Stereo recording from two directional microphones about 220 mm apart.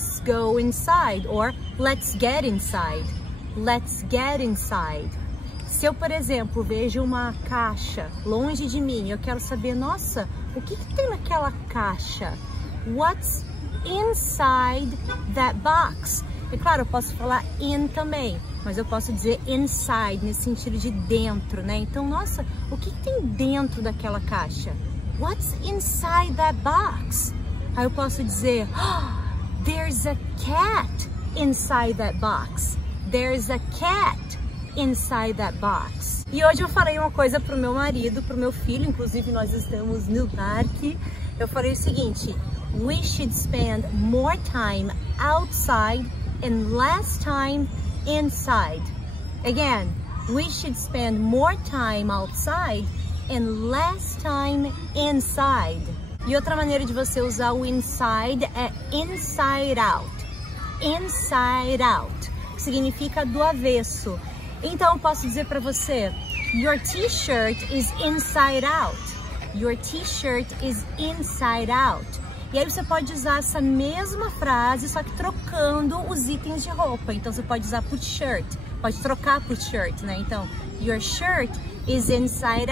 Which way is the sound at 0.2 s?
5° right (ahead or behind).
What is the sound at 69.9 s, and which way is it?
Speech, 30° right (ahead or behind).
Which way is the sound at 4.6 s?
5° right (ahead or behind).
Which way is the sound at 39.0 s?
10° right (ahead or behind).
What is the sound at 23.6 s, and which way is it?
Speech, 5° right (ahead or behind).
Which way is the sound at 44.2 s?
5° right (ahead or behind).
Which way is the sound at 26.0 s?
Centre (ahead or behind).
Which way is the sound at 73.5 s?
5° right (ahead or behind).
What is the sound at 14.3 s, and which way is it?
Speech, 5° right (ahead or behind).